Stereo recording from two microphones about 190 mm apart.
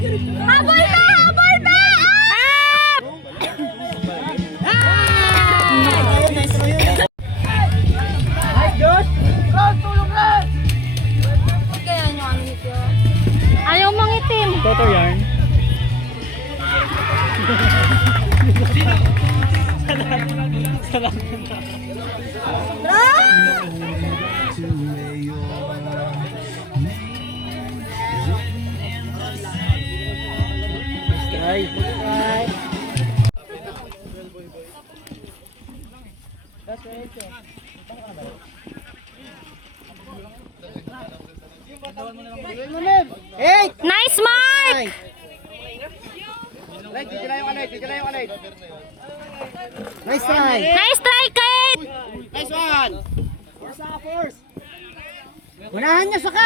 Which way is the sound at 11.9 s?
10° left (ahead or behind).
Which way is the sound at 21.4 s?
55° right (ahead or behind).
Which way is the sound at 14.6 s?
55° left (ahead or behind).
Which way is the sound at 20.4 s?
35° left (ahead or behind).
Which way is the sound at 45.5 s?
40° right (ahead or behind).